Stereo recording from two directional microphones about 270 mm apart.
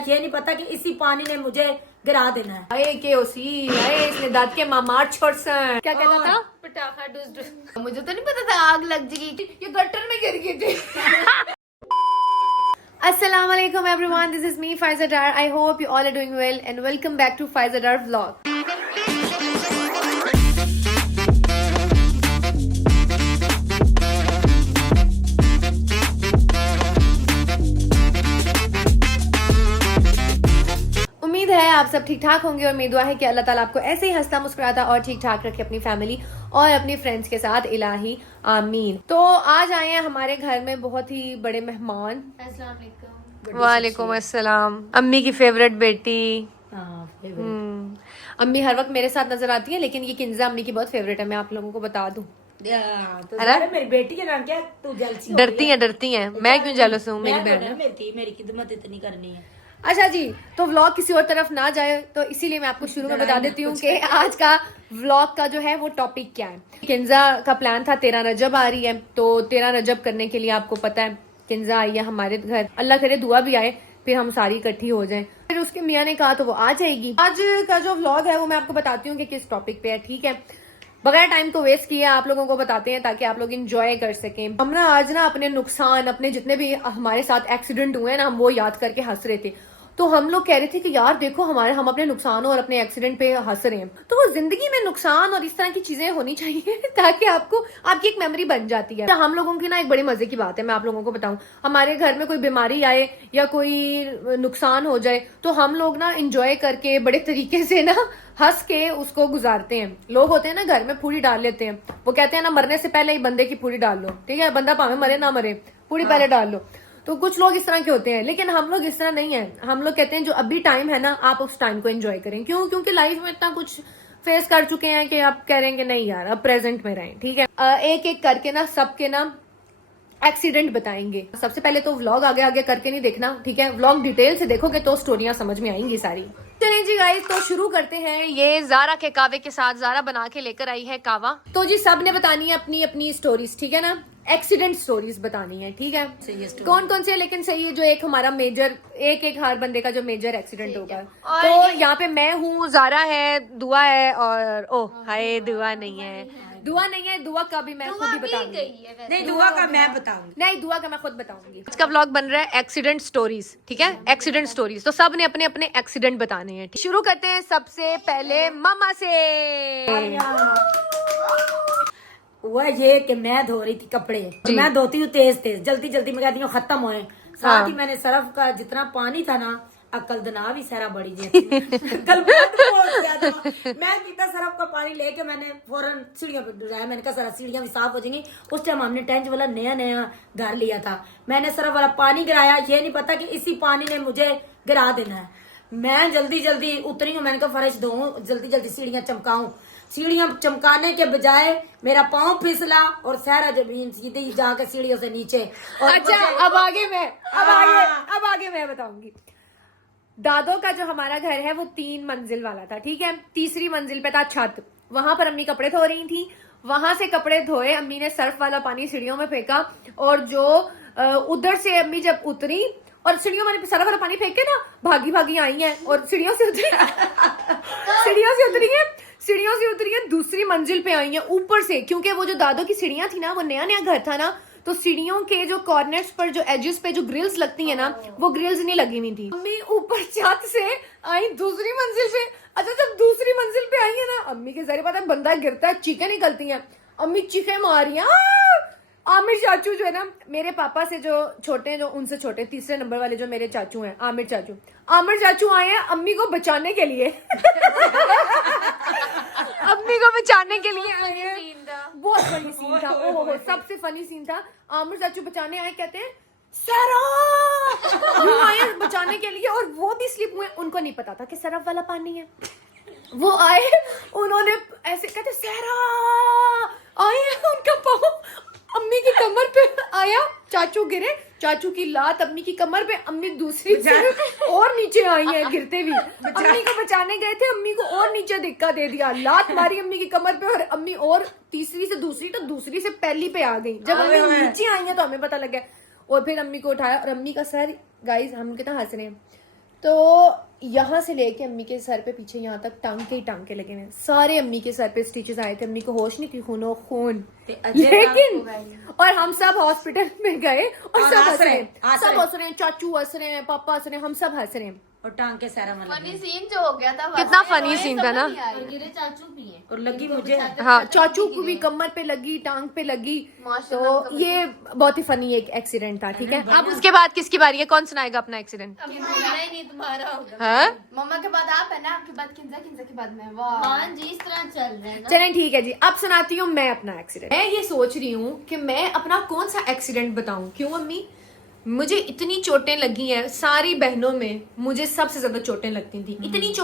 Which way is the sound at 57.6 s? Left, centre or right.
Right.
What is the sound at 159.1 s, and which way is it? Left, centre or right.
A woman's voice, right.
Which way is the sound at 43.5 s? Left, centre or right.
Centre.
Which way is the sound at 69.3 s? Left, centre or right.
Centre.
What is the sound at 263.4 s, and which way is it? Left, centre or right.
A woman's voice, centre.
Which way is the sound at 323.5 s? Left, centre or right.
Centre.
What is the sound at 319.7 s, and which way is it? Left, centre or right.
Speech, left.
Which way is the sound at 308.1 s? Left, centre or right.
Centre.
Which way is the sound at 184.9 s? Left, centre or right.
Centre.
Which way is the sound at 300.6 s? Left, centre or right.
Centre.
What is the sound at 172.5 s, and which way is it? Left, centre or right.
A woman's voice, centre.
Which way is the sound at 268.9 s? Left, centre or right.
Centre.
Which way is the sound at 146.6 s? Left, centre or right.
Centre.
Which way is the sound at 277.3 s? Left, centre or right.
Centre.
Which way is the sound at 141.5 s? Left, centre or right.
Centre.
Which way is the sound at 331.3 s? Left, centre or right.
Centre.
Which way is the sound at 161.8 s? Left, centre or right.
Centre.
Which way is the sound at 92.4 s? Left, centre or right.
Centre.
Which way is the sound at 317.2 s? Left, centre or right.
Centre.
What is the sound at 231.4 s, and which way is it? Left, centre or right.
A woman's voice, centre.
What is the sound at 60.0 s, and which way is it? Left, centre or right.
A woman's voice, centre.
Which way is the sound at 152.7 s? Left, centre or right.
Centre.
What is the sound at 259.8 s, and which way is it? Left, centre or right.
A woman's voice, centre.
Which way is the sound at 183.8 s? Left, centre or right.
Centre.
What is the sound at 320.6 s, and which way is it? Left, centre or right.
A woman's voice, centre.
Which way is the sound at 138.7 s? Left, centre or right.
Centre.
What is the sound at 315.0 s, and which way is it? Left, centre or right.
A woman's voice, right.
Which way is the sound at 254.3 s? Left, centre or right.
Centre.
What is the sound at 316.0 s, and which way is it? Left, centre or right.
A woman's voice, centre.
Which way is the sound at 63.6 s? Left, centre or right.
Centre.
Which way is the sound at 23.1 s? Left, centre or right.
Centre.